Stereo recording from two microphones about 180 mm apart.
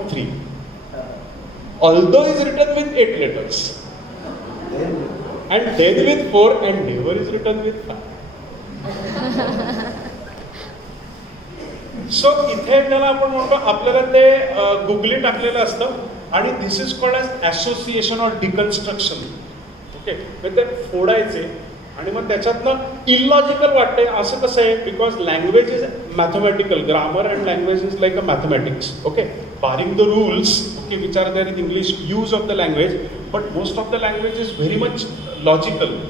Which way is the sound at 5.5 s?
30° right (ahead or behind).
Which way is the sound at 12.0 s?
35° right (ahead or behind).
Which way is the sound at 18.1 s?
35° right (ahead or behind).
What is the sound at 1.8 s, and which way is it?
A man's voice, 30° right (ahead or behind).